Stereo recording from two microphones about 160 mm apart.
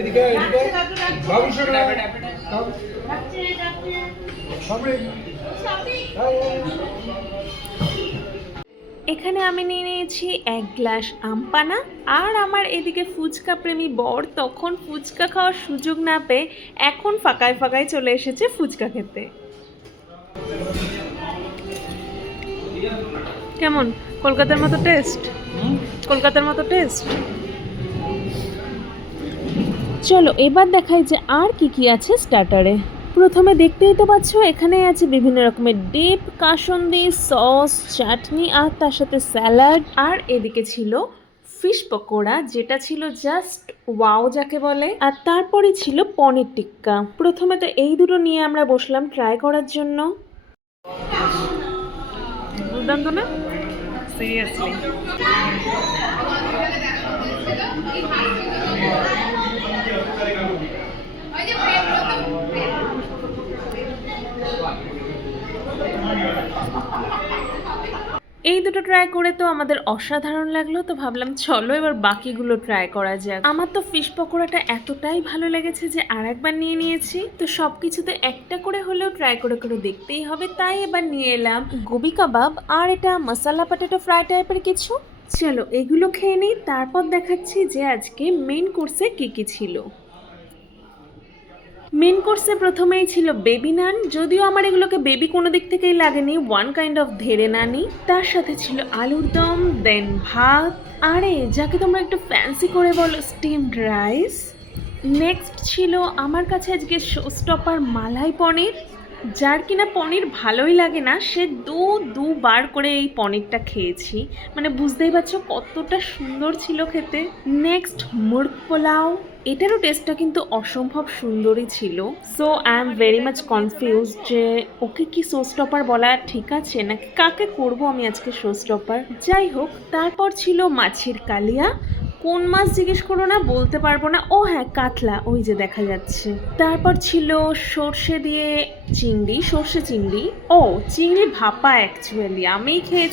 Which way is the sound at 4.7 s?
5° left (ahead or behind).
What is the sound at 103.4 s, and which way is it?
A woman's voice, 5° left (ahead or behind).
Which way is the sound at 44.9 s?
10° left (ahead or behind).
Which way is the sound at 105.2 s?
10° left (ahead or behind).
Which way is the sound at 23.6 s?
10° right (ahead or behind).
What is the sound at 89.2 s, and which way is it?
A woman's voice, 20° left (ahead or behind).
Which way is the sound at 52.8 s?
5° right (ahead or behind).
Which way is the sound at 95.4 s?
15° left (ahead or behind).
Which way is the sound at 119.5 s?
10° left (ahead or behind).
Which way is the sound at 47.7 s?
15° left (ahead or behind).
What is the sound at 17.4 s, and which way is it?
A woman's voice, 15° left (ahead or behind).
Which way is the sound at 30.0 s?
25° left (ahead or behind).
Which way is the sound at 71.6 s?
Centre (ahead or behind).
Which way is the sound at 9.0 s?
10° left (ahead or behind).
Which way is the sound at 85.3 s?
15° left (ahead or behind).